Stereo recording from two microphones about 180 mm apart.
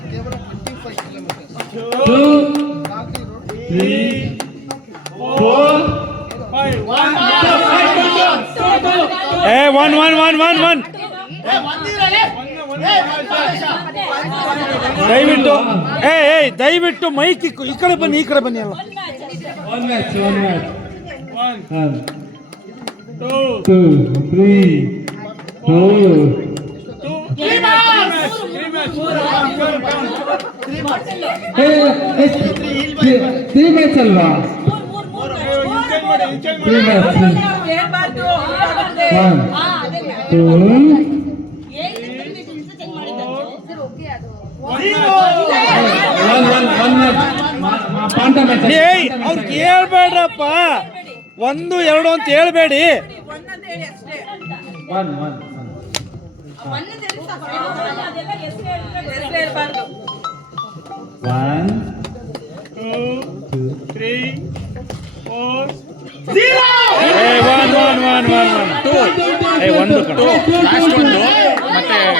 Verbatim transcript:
ಕೇವಲ ಇಪ್ಪತ್ತೈದು ಕಿಲೋಮೀಟರ್ಸ್. ಏ one one one one one ದಯವಿಟ್ಟು ಏ ಏ ದಯವಿಟ್ಟು ಮೈಕ್ ಈ ಕಡೆ ಬನ್ನಿ, ಈ ಕಡೆ ಬನ್ನಿ. ಅಲ್ಲ one match one match one two two three four three match three match three match ಅಲ್ವಾ? ತ್ರೀ ಮ್ಯಾಚ್ ಒನ್ ಟೂ ಅವ್ರಿಗೆ ಹೇಳ್ಬೇಡ್ರಪ್ಪ, ಒಂದು ಎರಡು ಅಂತ ಹೇಳ್ಬೇಡಿ. ಒಂದು ಮತ್ತೆ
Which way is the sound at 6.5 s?
55° right (ahead or behind).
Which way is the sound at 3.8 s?
45° right (ahead or behind).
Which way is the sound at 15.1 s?
5° right (ahead or behind).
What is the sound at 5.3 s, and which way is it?
Chop, 45° right (ahead or behind).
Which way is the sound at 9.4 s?
Centre (ahead or behind).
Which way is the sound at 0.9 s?
40° right (ahead or behind).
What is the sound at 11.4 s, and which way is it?
Chatter, 40° right (ahead or behind).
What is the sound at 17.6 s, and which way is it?
Speech, 20° left (ahead or behind).